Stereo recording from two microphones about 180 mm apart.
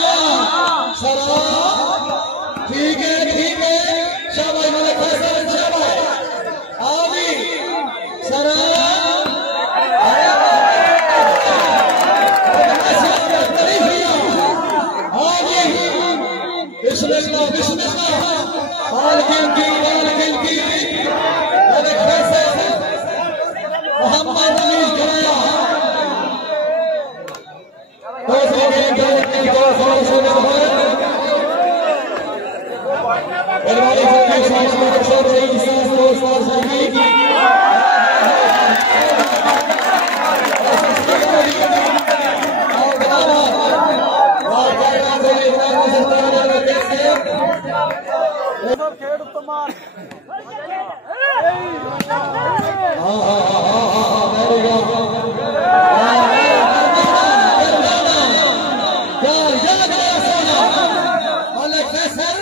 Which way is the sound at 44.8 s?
35° left (ahead or behind).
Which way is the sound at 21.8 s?
35° left (ahead or behind).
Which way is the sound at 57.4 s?
30° left (ahead or behind).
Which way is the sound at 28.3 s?
35° left (ahead or behind).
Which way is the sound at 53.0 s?
35° left (ahead or behind).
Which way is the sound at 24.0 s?
35° left (ahead or behind).